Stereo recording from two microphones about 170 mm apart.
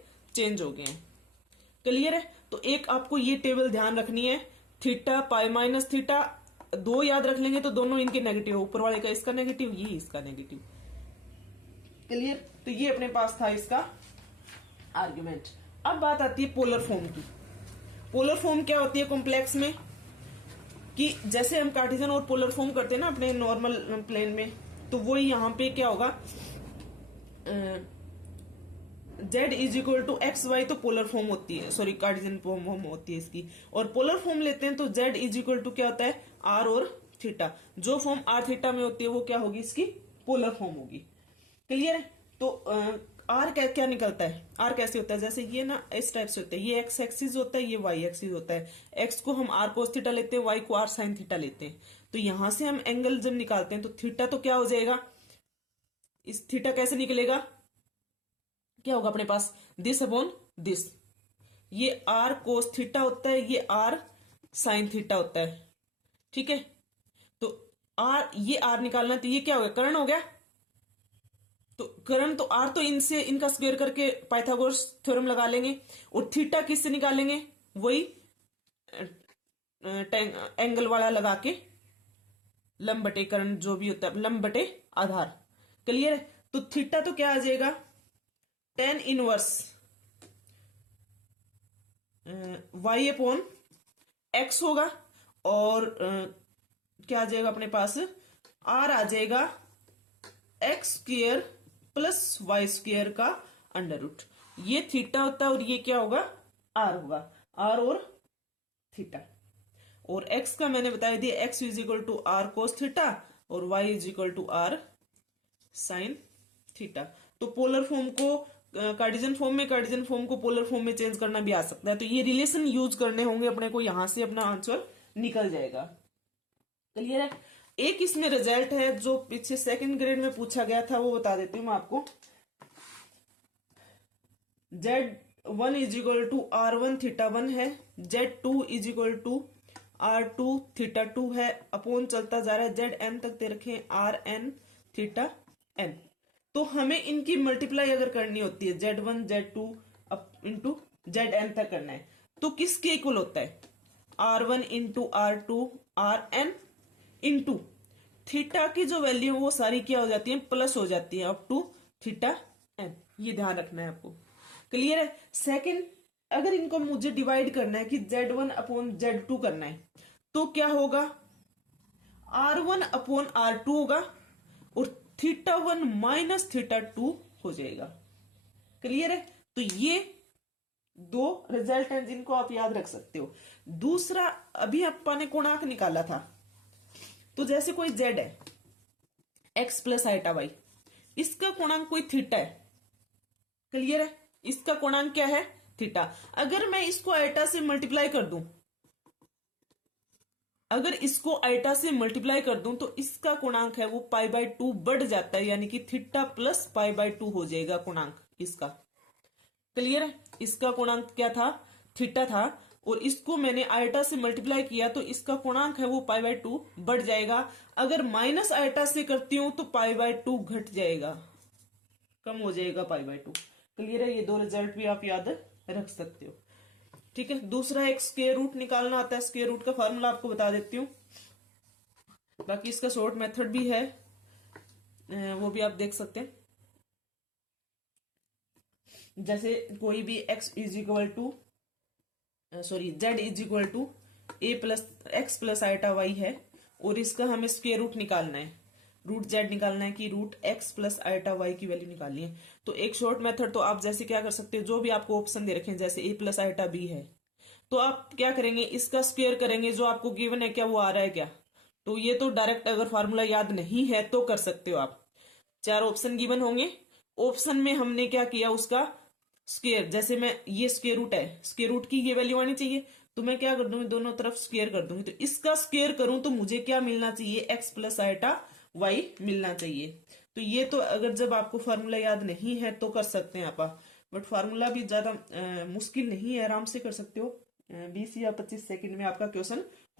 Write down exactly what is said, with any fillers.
Change हो गए हैं। क्लियर है? तो एक आपको ये टेबल ध्यान रखनी है, थीटा पाई माइनस थीटा, दो याद रख लेंगे तो दोनों इनके नेगेटिव, ऊपर वाले का इसका नेगेटिव, ये इसका नेगेटिव। क्लियर? तो ये अपने पास था इसका आर्ग्यूमेंट। अब बात आती है पोलर फॉर्म की। पोलर फॉर्म क्या होती है कॉम्प्लेक्स में, कि जैसे हम कार्टेशियन और पोलर फॉर्म करते हैं ना अपने नॉर्मल प्लेन में, तो वो यहां पे क्या होगा, z is equal to x Y, तो पोलर फॉर्म होती है, सॉरी कार्टेशियन फॉर्म होती है इसकी। और पोलर फॉर्म लेते हैं तो z इज इक्वल टू क्या होता है, r और थीटा। जो फॉर्म r थीटा में होती है वो क्या होगी, इसकी पोलर फॉर्म होगी। क्लियर है? तो r क्या क्या निकलता है, r कैसे होता है, जैसे ये ना इस टाइप से होता है, ये x एक्सिस होता है, ये y एक्सिस होता है। x को हम r कोस थीटा लेते हैं, y को r साइन थीटा लेते हैं। तो यहां से हम एंगल जब निकालते हैं तो थीटा तो क्या हो जाएगा, इस थीटा कैसे निकलेगा, क्या होगा अपने पास, दिस अपॉन दिस। ये r कोस थीटा होता है, ये r साइन थीटा होता है। ठीक है? तो r, ये r निकालना, तो ये क्या हो गया, कर्ण हो गया। तो कर्ण तो r तो इनसे इनका स्क्वायर करके पाइथागोरस थ्योरम लगा लेंगे। और थीटा किससे निकालेंगे, वही एंगल वाला लगा के, लंब बटे कर्ण जो भी होता है, लंब बटे आधार। क्लियर है? तो थीटा तो क्या आ जाएगा, tan inverse Y upon x होगा। और uh, क्या आ जाएगा अपने पास, आर आ जाएगा x square plus Y square का अंडर रूट। ये थीटा होता है और ये क्या होगा, आर होगा, आर और थीटा। और एक्स का मैंने बता दिया, x is equal to are cos theta और Y is equal to are sine theta. तो पोलर फॉर्म को कार्टेशियन फॉर्म में, कार्टेशियन फॉर्म को पोलर फॉर्म में चेंज करना भी आ सकता है। तो ये रिलेशन यूज करने होंगे अपने को, यहां से अपना आंसर निकल जाएगा। क्लियर है? एक इसमें रिजल्ट है जो पीछे सेकंड ग्रेड में पूछा गया था, वो बता देती हूं मैं आपको। Z one is equal to are one theta one है, Z two is equal to are to theta two है, अपॉन चलता जा रहा है, जेड एन तक दे रखे आर एन थीटा एन। तो हमें इनकी मल्टीप्लाई अगर करनी होती है, Z one Z to up into Z N तक करना है, तो किसके इक्वल होता है, are one into are to are N into theta की जो वैल्यू वो सारी क्या हो जाती है, प्लस हो जाती है अप टू थीटा एन। ये ध्यान रखना है आपको। क्लियर है? सेकंड, अगर इनको मुझे डिवाइड करना है कि Z one upon Z to करना है, तो क्या होगा, are one upon are to होगा और theta one minus theta two हो जाएगा। क्लियर है? तो ये दो रिजल्ट हैं जिनको आप याद रख सकते हो। दूसरा, अभी अपन ने कोणाक निकाला था, तो जैसे कोई जेड है, एक्स प्लस आइटा वाई, इसका कोणांक कोई थीटा है। क्लियर है? इसका कोणांक क्या है, थीटा। अगर मैं इसको आइटा से मल्टीप्लाई कर दूं, अगर इसको आइटा से मल्टीप्लाई कर दूं तो इसका कोणांक है वो पाई बाय टू बढ़ जाता है, यानी कि theta plus pi by two हो जाएगा कोणांक इसका। क्लियर है? इसका कोणांक क्या था, थीटा था, और इसको मैंने आइटा से मल्टीप्लाई किया तो इसका कोणांक है वो पाई बाय टू बढ़ जाएगा। अगर माइनस आइटा से करती हूं तो पाई बाय टू घट जाएगा, कम हो जाएगा पाई बाय टू। क्लियर है? ये दो रिजल्ट भी आप याद रख सकते हो। ठीक है? दूसरा एक स्क्वायर रूट निकालना आता है, स्क्वायर रूट का फॉर्मूला आपको बता देती हूँ, बाकी इसका शॉर्ट मेथड भी है, वो भी आप देख सकते हैं। जैसे कोई भी x is equal to sorry z is equal to A plus x plus iota Y है, और इसका हमें स्क्वायर रूट निकालना है, रूट z निकालना है कि root x plus iota Y की वैल्यू निकालनी है। तो एक शॉर्ट मेथड तो आप जैसे क्या कर सकते हो, जो भी आपको ऑप्शन दे रखे हैं, जैसे a प्लस आइटा बी है, तो आप क्या करेंगे, इसका स्क्वायर करेंगे, जो आपको गिवन है क्या वो आ रहा है क्या। तो ये तो डायरेक्ट अगर फार्मूला याद नहीं है तो कर सकते हो आप। चार ऑप्शन गिवन होंगे, ऑप्शन में हमने क्या किया, उसका स्क्वायर, जैसे मैं ये स्क्वायर रूट है, स्क्वायर रूट की ये वैल्यू आनी चाहिए, तो मैं क्या कर दूंगी, दोनों तरफ स्क्वायर कर दूंगी। तो इसका स्क्वायर करूं तो मुझे क्या मिलना चाहिए, x प्लस आइटा वाई मिलना चाहिए। तो ये तो अगर जब आपको फार्मूला याद नहीं है तो कर सकते हैं आप, बट फार्मूला भी ज्यादा मुश्किल नहीं है, आराम से कर सकते हो। बीस या पच्चीस सेकंड में आपका क्वेश्चन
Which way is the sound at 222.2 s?
40° left (ahead or behind).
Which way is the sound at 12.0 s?
55° left (ahead or behind).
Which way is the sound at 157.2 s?
40° left (ahead or behind).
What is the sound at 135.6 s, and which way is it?
Speech, 50° left (ahead or behind).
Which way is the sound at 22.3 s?
30° left (ahead or behind).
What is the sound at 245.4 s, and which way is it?
Speech, 50° left (ahead or behind).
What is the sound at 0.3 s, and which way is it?
Speech, 30° left (ahead or behind).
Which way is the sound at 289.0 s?
50° left (ahead or behind).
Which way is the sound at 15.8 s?
45° left (ahead or behind).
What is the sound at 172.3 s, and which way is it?
Speech, 45° left (ahead or behind).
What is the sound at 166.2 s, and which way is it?
A woman's voice, 40° left (ahead or behind).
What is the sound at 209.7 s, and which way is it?
Speech, 25° left (ahead or behind).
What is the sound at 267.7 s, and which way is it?
Speech, 40° left (ahead or behind).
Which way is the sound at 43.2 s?
45° left (ahead or behind).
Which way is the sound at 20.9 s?
50° left (ahead or behind).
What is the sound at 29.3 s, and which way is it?
A woman's voice, 50° left (ahead or behind).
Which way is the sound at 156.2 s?
35° left (ahead or behind).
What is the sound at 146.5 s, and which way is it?
A woman's voice, 50° left (ahead or behind).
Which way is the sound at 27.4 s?
50° left (ahead or behind).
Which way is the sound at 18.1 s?
45° left (ahead or behind).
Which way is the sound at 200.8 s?
40° left (ahead or behind).